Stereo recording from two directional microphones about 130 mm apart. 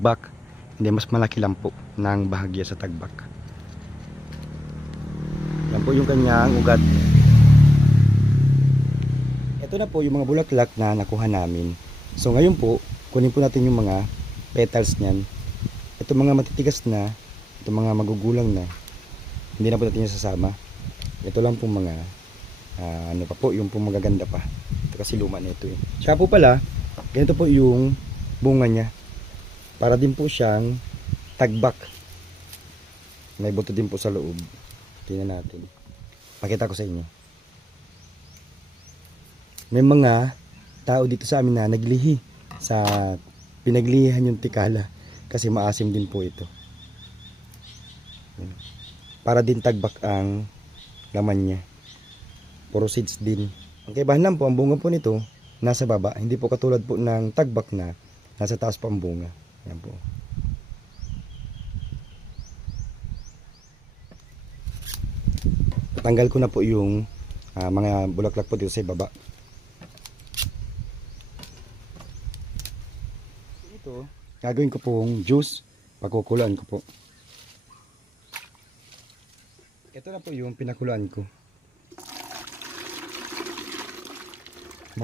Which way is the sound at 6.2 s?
25° right (ahead or behind).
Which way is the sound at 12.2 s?
35° right (ahead or behind).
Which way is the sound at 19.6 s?
20° right (ahead or behind).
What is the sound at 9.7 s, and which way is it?
Speech, 40° right (ahead or behind).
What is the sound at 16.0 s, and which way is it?
Speech, 20° right (ahead or behind).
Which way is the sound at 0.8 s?
5° right (ahead or behind).